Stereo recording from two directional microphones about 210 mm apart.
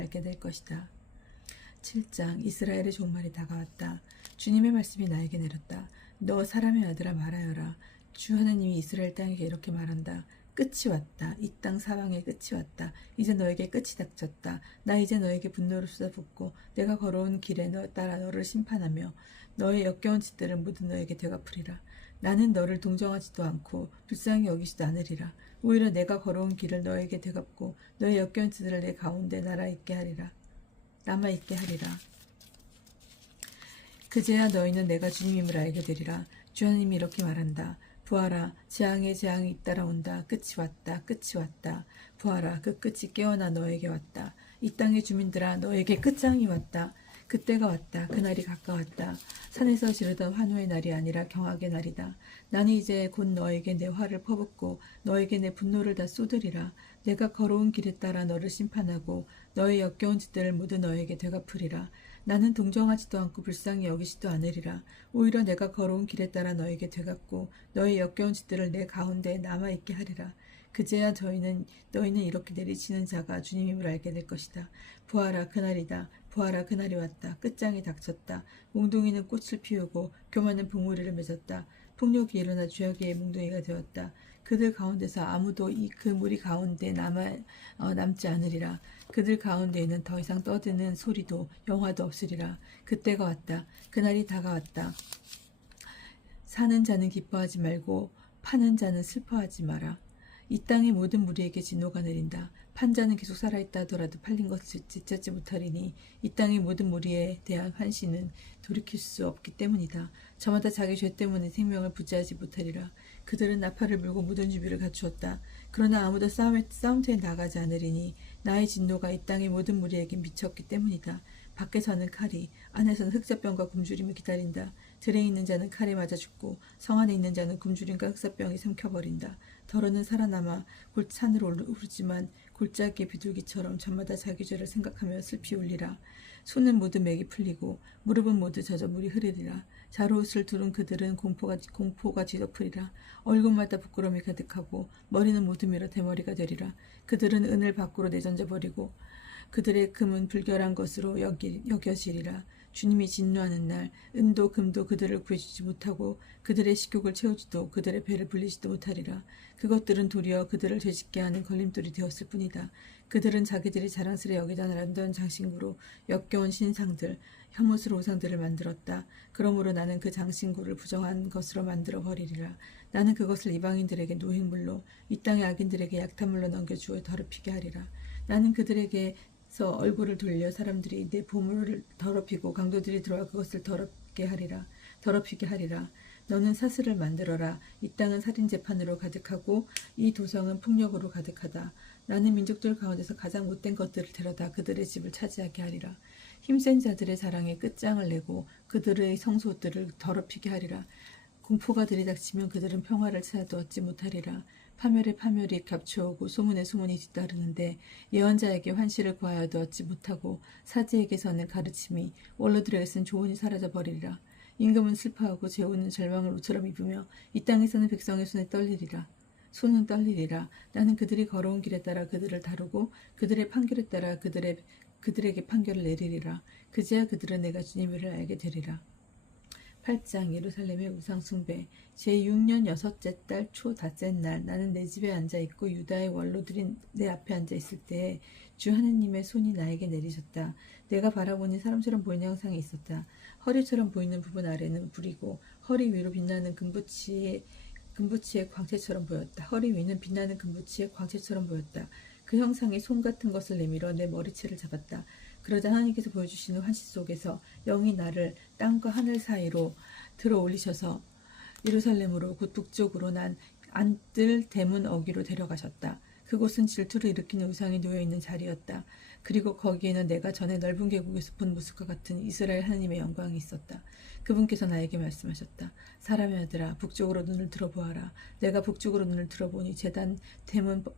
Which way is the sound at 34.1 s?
50° left (ahead or behind).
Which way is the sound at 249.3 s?
50° left (ahead or behind).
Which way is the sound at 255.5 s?
50° left (ahead or behind).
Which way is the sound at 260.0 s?
50° left (ahead or behind).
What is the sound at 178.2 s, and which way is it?
Speech, 55° left (ahead or behind).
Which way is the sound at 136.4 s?
55° left (ahead or behind).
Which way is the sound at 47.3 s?
55° left (ahead or behind).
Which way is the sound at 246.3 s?
50° left (ahead or behind).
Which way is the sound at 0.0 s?
55° left (ahead or behind).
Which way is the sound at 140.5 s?
55° left (ahead or behind).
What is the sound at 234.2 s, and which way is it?
Speech, 50° left (ahead or behind).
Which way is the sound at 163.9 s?
55° left (ahead or behind).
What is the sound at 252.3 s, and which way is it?
Speech, 50° left (ahead or behind).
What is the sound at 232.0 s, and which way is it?
Speech, 50° left (ahead or behind).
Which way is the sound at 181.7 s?
55° left (ahead or behind).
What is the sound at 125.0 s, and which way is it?
Speech, 55° left (ahead or behind).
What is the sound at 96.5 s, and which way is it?
Speech, 50° left (ahead or behind).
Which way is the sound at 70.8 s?
55° left (ahead or behind).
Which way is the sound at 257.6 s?
50° left (ahead or behind).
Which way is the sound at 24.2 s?
55° left (ahead or behind).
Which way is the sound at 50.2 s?
50° left (ahead or behind).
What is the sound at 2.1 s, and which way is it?
Speech, 55° left (ahead or behind).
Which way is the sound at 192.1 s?
50° left (ahead or behind).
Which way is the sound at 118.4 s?
55° left (ahead or behind).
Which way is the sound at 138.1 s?
55° left (ahead or behind).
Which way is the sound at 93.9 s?
55° left (ahead or behind).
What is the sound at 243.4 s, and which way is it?
Speech, 50° left (ahead or behind).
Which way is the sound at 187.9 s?
55° left (ahead or behind).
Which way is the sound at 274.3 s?
50° left (ahead or behind).